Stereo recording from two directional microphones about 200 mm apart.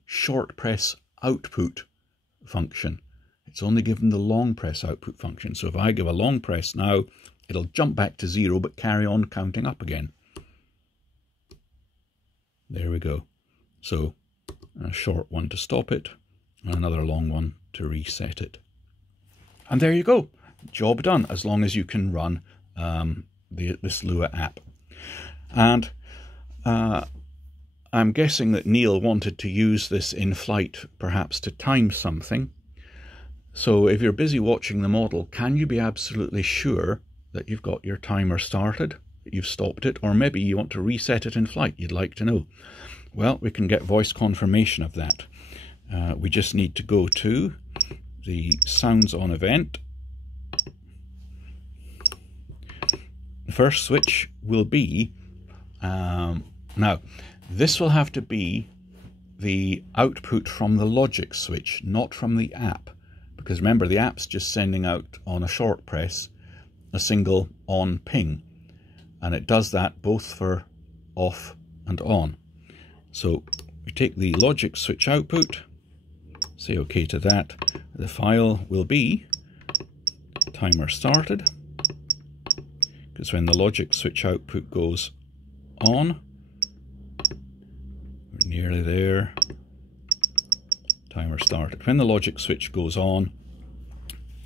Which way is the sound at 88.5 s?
30° left (ahead or behind).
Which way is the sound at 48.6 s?
35° left (ahead or behind).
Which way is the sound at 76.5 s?
30° left (ahead or behind).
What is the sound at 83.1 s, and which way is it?
Speech, 35° left (ahead or behind).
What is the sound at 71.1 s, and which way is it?
Speech, 15° left (ahead or behind).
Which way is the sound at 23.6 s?
10° left (ahead or behind).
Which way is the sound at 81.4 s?
5° right (ahead or behind).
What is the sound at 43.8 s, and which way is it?
Speech, 20° left (ahead or behind).